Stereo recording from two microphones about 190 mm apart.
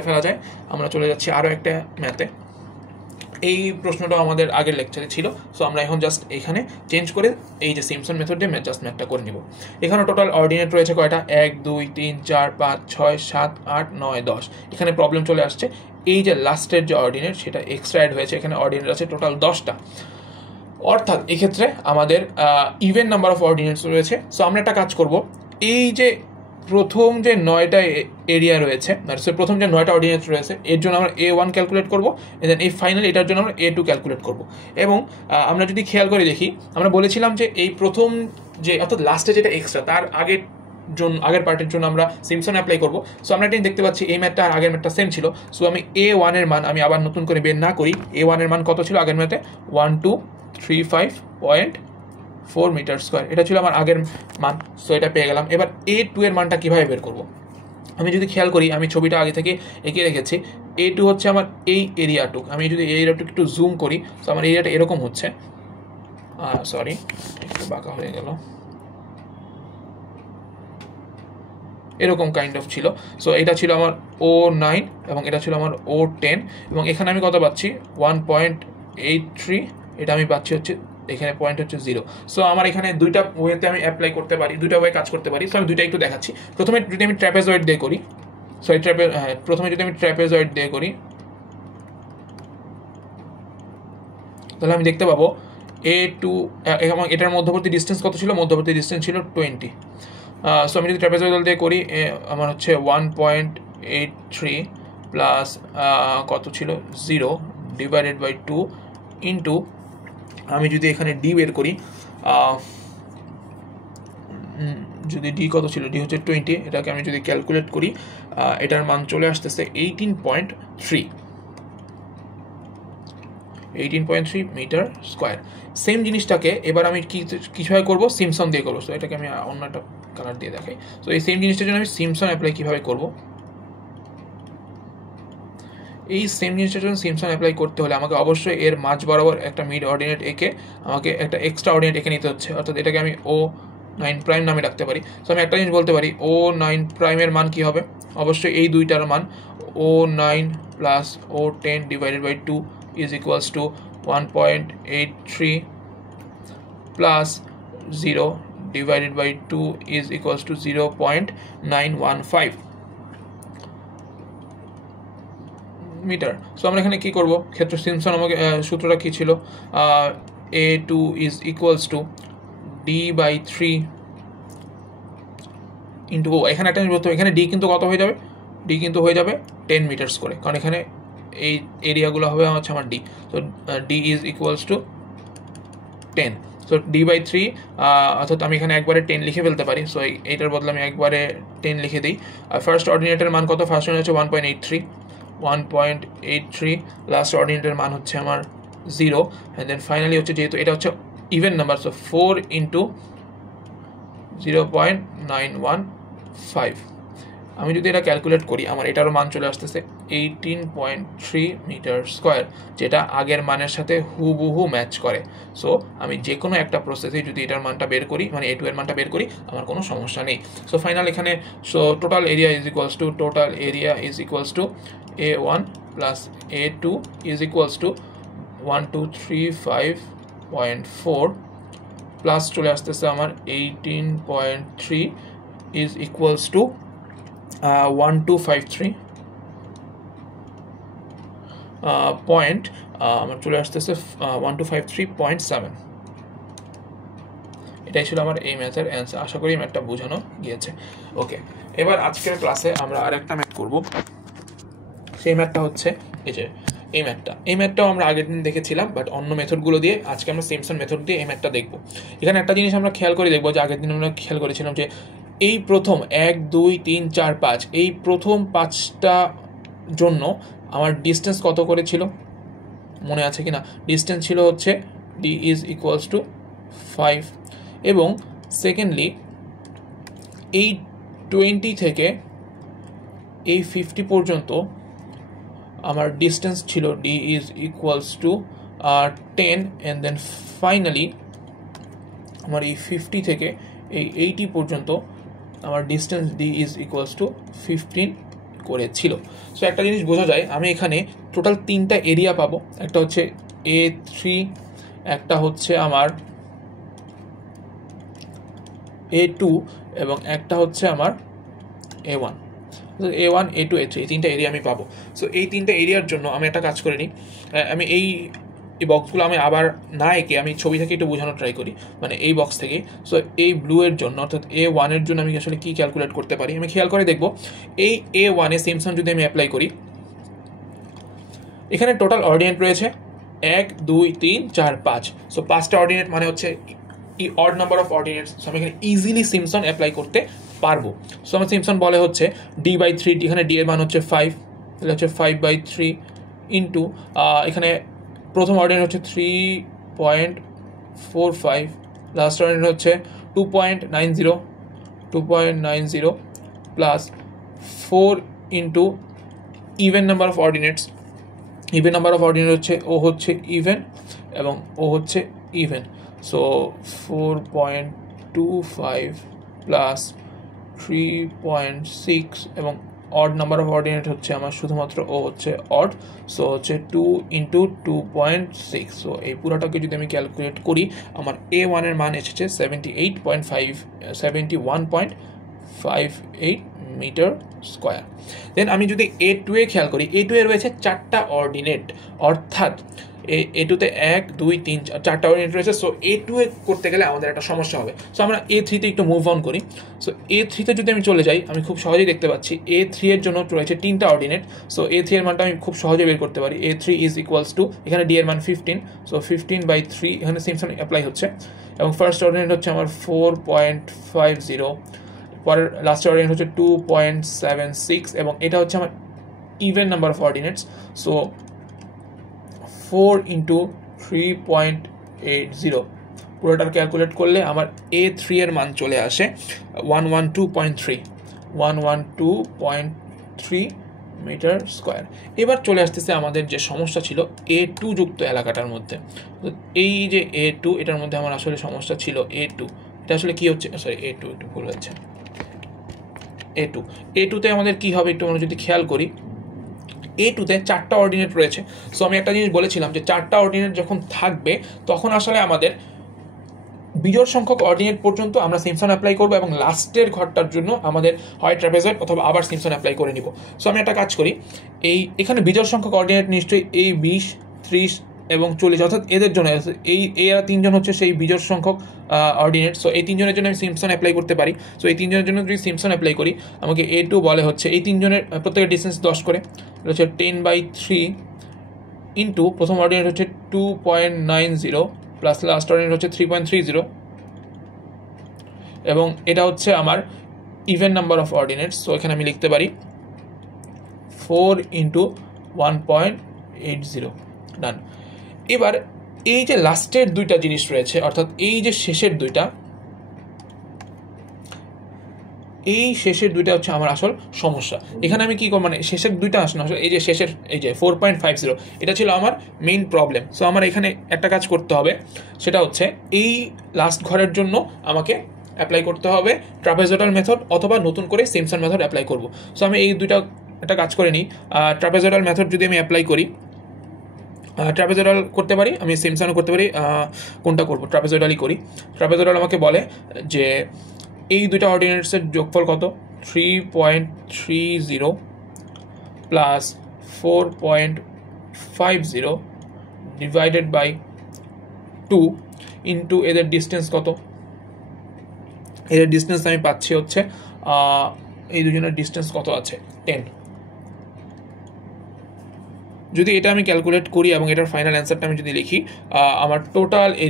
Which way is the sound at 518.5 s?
40° left (ahead or behind).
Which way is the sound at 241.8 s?
35° left (ahead or behind).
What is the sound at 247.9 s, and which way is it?
Speech, 25° left (ahead or behind).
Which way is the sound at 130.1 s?
30° left (ahead or behind).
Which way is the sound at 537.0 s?
30° left (ahead or behind).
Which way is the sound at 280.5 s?
25° left (ahead or behind).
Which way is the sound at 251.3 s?
45° left (ahead or behind).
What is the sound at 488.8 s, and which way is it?
Speech, 20° left (ahead or behind).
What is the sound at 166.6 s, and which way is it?
Speech, 30° left (ahead or behind).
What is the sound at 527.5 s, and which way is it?
Speech, 35° left (ahead or behind).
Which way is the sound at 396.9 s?
50° left (ahead or behind).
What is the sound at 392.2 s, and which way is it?
Speech, 25° left (ahead or behind).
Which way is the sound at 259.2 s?
30° left (ahead or behind).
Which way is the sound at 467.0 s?
20° left (ahead or behind).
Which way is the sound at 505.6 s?
20° left (ahead or behind).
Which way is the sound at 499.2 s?
20° left (ahead or behind).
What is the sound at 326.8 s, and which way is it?
Speech, 30° left (ahead or behind).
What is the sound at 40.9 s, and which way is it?
A man's voice, 35° left (ahead or behind).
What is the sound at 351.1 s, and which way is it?
Speech, 25° left (ahead or behind).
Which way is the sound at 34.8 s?
40° left (ahead or behind).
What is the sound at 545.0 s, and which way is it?
Speech, 25° left (ahead or behind).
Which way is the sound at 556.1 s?
40° left (ahead or behind).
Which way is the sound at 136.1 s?
30° left (ahead or behind).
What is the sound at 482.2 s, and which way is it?
Speech, 25° left (ahead or behind).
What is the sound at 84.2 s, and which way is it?
Speech, 45° left (ahead or behind).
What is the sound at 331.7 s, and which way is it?
Speech, 30° left (ahead or behind).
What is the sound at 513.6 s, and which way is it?
Speech, 35° left (ahead or behind).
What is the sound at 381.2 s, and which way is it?
Speech, 40° left (ahead or behind).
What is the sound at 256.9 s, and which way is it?
Speech, 35° left (ahead or behind).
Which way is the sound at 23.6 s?
30° left (ahead or behind).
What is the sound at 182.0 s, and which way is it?
Speech, 25° left (ahead or behind).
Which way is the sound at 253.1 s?
10° left (ahead or behind).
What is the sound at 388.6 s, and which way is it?
Speech, 35° left (ahead or behind).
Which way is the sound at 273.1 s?
25° left (ahead or behind).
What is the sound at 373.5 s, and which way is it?
Speech, 20° left (ahead or behind).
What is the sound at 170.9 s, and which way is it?
Speech, 25° left (ahead or behind).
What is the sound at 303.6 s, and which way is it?
Speech, 25° left (ahead or behind).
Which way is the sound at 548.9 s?
40° left (ahead or behind).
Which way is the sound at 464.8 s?
20° left (ahead or behind).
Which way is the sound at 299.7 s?
40° left (ahead or behind).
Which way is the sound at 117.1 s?
35° left (ahead or behind).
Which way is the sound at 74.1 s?
30° left (ahead or behind).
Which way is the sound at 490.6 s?
20° left (ahead or behind).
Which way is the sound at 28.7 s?
25° left (ahead or behind).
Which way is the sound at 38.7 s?
40° left (ahead or behind).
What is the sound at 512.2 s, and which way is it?
Speech, 40° left (ahead or behind).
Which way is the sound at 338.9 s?
25° left (ahead or behind).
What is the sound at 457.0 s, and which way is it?
Speech, 20° left (ahead or behind).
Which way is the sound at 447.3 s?
30° left (ahead or behind).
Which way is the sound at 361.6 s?
30° left (ahead or behind).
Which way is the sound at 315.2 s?
50° left (ahead or behind).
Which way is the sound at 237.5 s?
40° left (ahead or behind).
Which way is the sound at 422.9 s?
15° left (ahead or behind).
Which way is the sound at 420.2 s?
20° left (ahead or behind).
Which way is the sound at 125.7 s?
25° left (ahead or behind).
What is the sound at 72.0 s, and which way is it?
Speech, 25° left (ahead or behind).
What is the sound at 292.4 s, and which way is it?
Speech, 20° left (ahead or behind).